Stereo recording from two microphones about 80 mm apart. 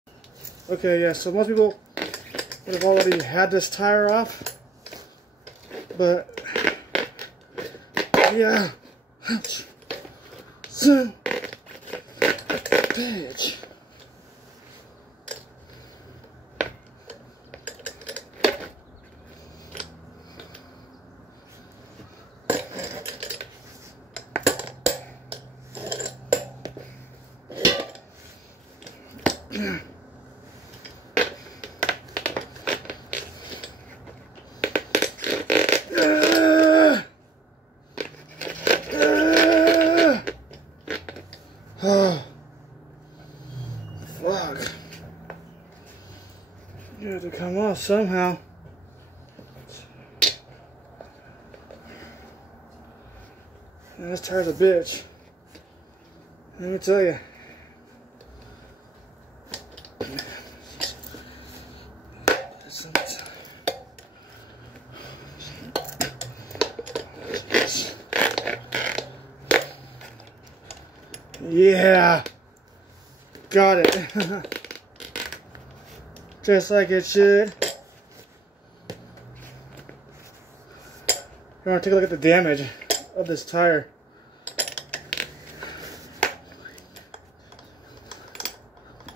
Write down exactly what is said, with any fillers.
Okay, yeah, so most people would have already had this tire off, but yeah, so bitch. Oh, fuck. You had to come off somehow. Man, this tire's a bitch. Let me tell you. Yeah, got it. Just like it should. We're gonna take a look at the damage of this tire.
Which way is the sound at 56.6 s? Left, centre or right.
Left.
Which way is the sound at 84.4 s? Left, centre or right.
Centre.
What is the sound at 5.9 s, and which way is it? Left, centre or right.
Speech, left.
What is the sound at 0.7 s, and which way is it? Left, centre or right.
Speech, left.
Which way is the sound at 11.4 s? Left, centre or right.
Centre.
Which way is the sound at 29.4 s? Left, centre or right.
Left.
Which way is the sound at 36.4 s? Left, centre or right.
Left.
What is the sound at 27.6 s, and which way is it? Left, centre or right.
Dishes, right.